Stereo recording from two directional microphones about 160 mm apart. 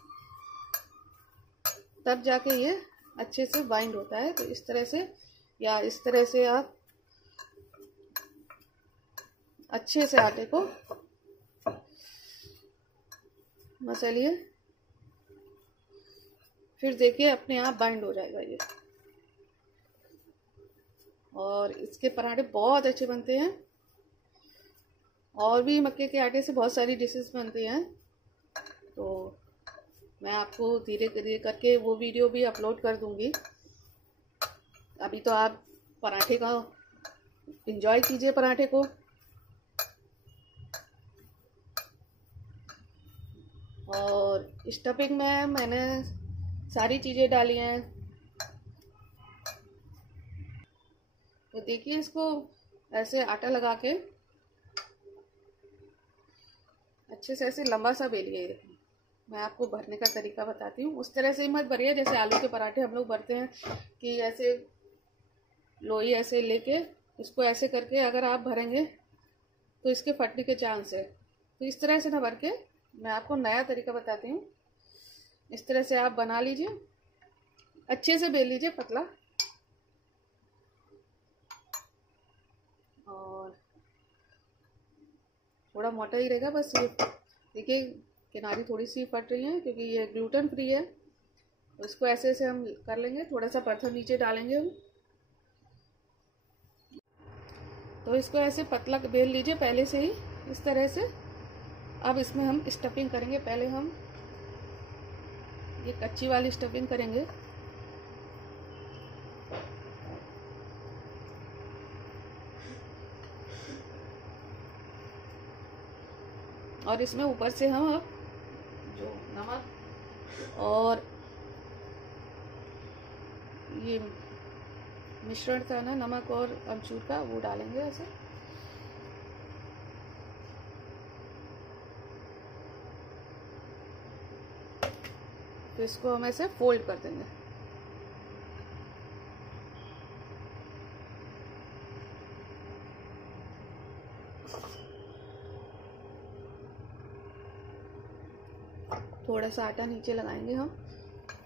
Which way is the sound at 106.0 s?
35° right (ahead or behind).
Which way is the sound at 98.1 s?
35° right (ahead or behind).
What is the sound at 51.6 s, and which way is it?
Speech, 30° right (ahead or behind).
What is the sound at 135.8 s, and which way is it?
Speech, 30° right (ahead or behind).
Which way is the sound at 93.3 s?
40° right (ahead or behind).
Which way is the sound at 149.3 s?
40° right (ahead or behind).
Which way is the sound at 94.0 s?
65° right (ahead or behind).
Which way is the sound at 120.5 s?
30° right (ahead or behind).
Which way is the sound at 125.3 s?
35° right (ahead or behind).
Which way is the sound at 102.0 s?
35° right (ahead or behind).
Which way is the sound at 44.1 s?
20° right (ahead or behind).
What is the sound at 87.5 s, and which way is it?
Speech, 25° right (ahead or behind).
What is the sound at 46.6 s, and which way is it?
A woman's voice, 40° right (ahead or behind).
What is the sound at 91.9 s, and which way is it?
Speech, 25° right (ahead or behind).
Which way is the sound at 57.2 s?
20° right (ahead or behind).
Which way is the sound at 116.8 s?
35° right (ahead or behind).